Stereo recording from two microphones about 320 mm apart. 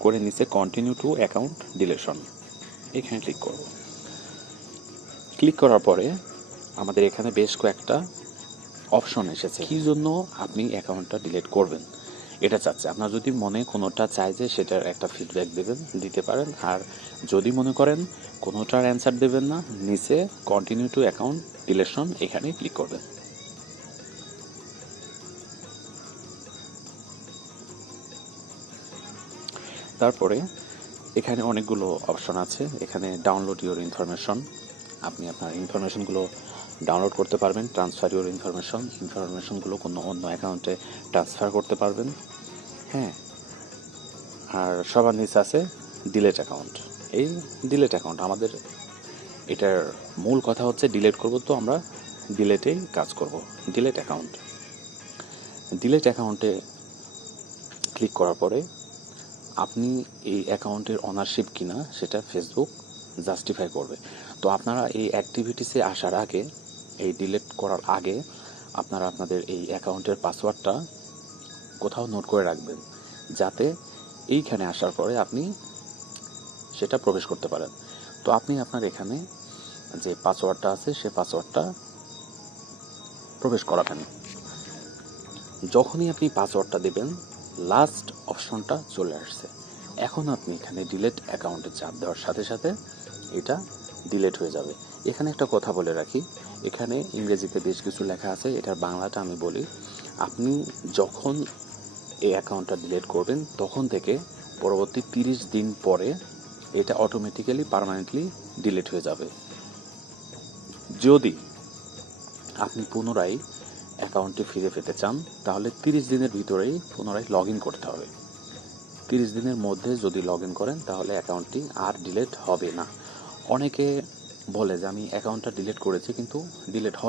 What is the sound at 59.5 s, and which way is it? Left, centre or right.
Cricket, centre.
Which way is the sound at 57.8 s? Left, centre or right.
Centre.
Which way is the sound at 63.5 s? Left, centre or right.
Centre.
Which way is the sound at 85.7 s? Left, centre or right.
Centre.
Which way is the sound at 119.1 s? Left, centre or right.
Centre.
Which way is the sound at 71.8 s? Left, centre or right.
Centre.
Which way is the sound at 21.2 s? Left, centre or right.
Centre.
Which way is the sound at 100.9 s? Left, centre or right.
Centre.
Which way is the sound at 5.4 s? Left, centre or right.
Right.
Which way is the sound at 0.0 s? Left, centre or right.
Right.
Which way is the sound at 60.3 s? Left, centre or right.
Centre.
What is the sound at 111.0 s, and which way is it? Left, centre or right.
Speech, centre.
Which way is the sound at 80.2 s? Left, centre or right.
Centre.